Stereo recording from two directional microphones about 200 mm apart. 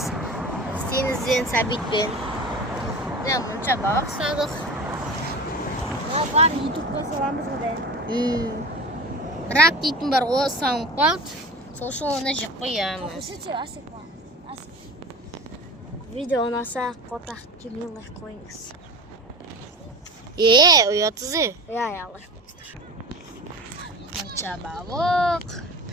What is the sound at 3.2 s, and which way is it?
Speech, 15° left (ahead or behind).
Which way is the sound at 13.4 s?
25° right (ahead or behind).